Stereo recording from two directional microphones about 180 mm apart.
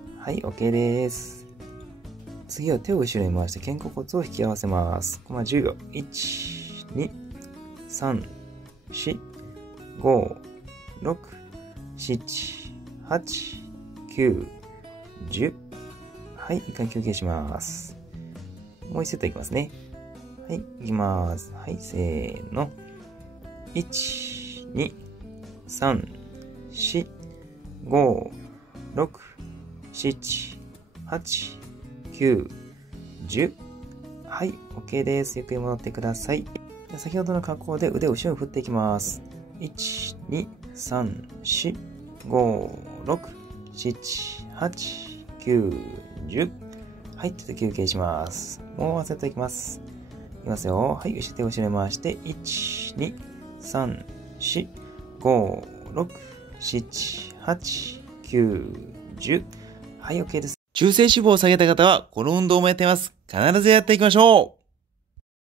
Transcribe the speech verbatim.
はい、OK です。次は手を後ろに回して肩甲骨を引き合わせます。ここまでじゅうびょう。いち、に、さん、よん、ご、ろく、しち、はち、きゅう、じゅう。はい、一回休憩します。もう一セットいきますね。はい、いきます。はい、せーの。いち、に、さん、よん、ご、ろく、しち、はち、きゅう、じゅう。はい、OK です。ゆっくり戻ってください。先ほどの格好で腕を後ろに振っていきます。いち、に、さん、よん、ご、ろく、しち、はち、きゅう、じゅう。はい、ちょっと休憩します。もうワンセットいきます。いきますよ。はい、手を後ろに回して、いち、に、さん、よん、ご、ろく、しち、はち、きゅう、じゅう。はい、OK です。中性脂肪を下げた方は、この運動もやっています。必ずやっていきましょう。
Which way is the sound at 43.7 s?
20° right (ahead or behind).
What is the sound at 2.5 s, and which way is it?
Speech, 20° right (ahead or behind).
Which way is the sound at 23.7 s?
15° right (ahead or behind).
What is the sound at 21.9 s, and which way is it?
Speech, 15° right (ahead or behind).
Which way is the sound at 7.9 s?
15° right (ahead or behind).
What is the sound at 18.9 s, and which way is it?
Speech, 15° right (ahead or behind).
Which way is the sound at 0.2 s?
15° right (ahead or behind).